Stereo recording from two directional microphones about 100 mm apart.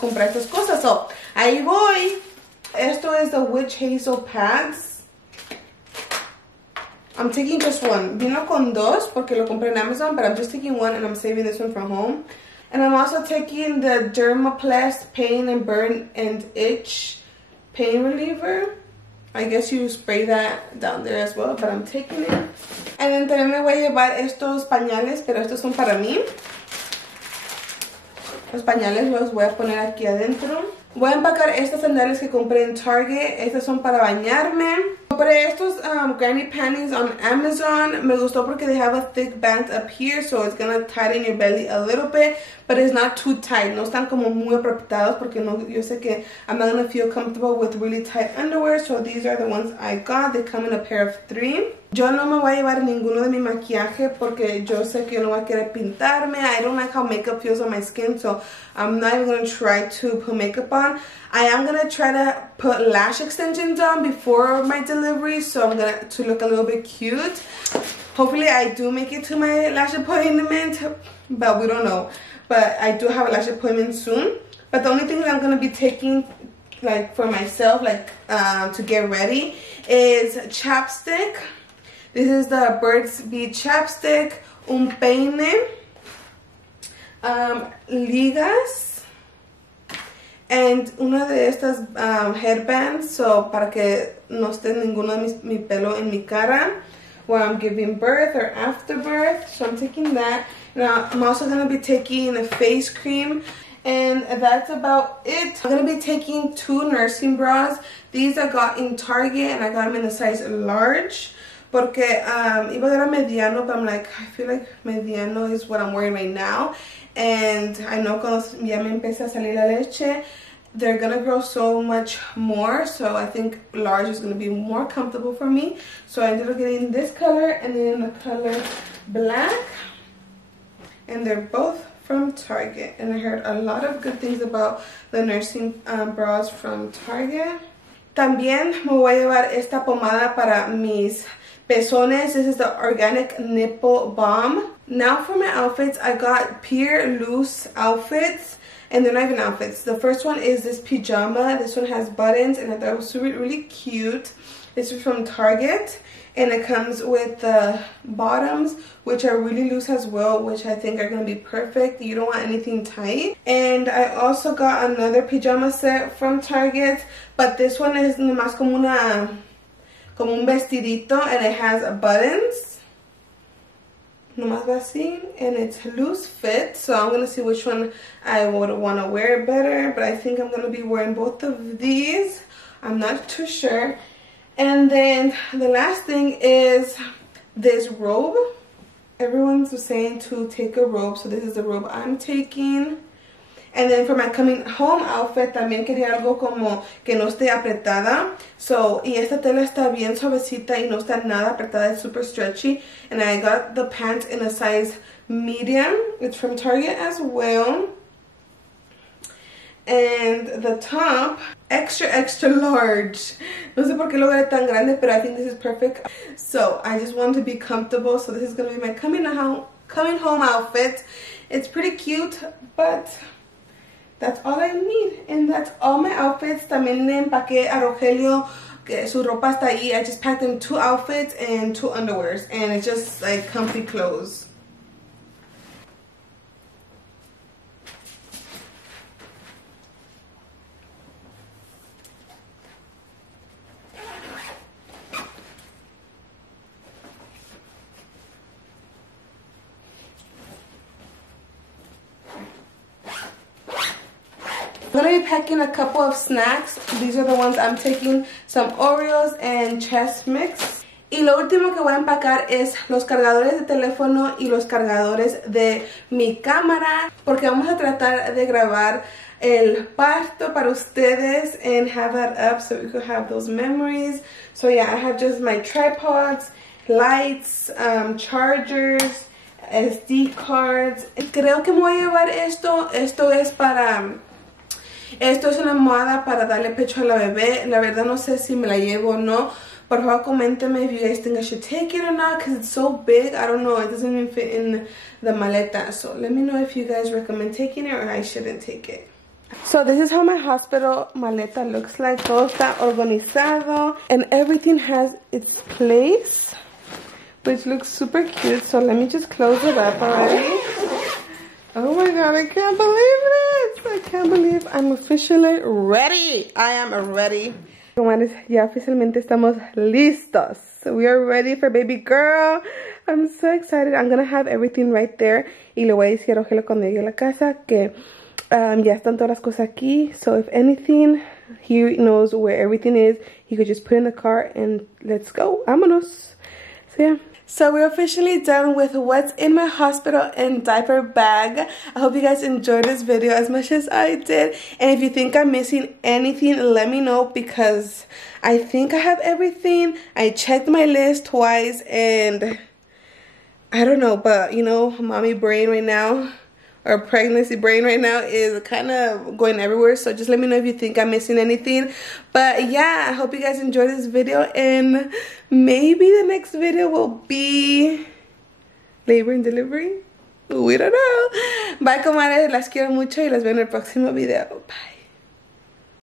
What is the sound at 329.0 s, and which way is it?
Speech, 15° right (ahead or behind).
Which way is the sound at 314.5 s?
15° right (ahead or behind).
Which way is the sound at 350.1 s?
Centre (ahead or behind).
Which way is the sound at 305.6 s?
15° right (ahead or behind).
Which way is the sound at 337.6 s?
Centre (ahead or behind).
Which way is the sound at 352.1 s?
10° left (ahead or behind).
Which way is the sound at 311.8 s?
15° right (ahead or behind).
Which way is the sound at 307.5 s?
15° right (ahead or behind).